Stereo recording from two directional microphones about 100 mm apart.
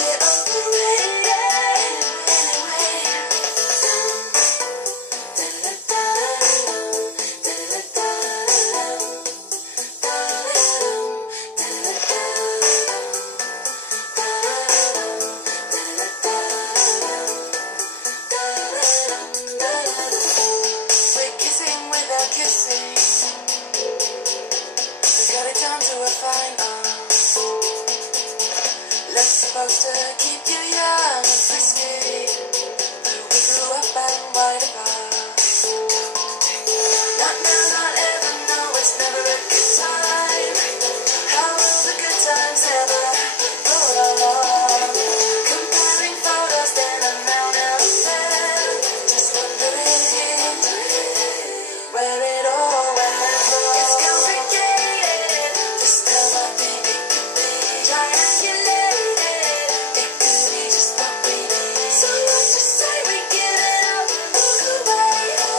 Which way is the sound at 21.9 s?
25° left (ahead or behind).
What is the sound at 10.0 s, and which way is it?
Music, 20° left (ahead or behind).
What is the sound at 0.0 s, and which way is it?
Music, 25° left (ahead or behind).